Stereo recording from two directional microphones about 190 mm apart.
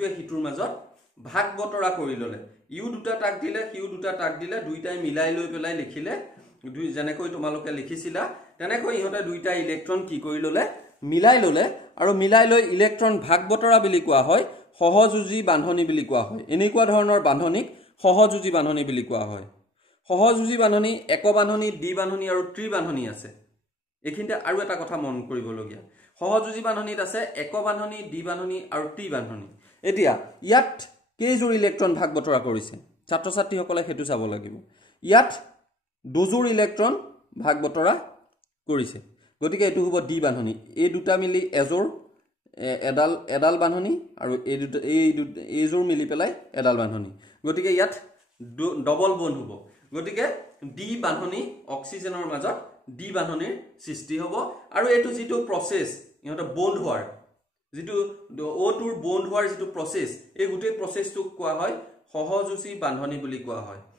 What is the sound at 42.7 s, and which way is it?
A man's voice, 25° left (ahead or behind).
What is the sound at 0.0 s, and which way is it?
A man's voice, centre (ahead or behind).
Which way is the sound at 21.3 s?
25° left (ahead or behind).